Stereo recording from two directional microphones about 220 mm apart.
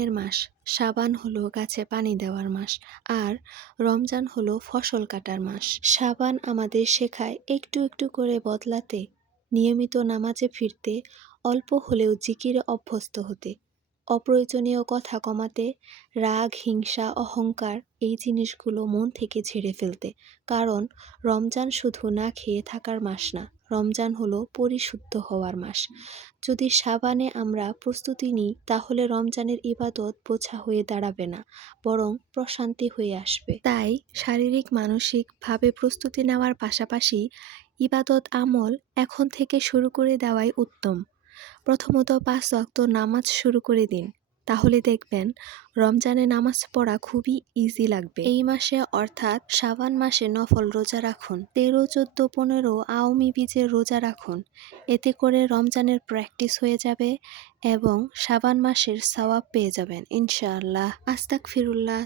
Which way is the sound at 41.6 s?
50° right (ahead or behind).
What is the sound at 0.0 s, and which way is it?
Speech, 45° right (ahead or behind).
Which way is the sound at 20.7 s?
30° right (ahead or behind).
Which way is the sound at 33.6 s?
50° right (ahead or behind).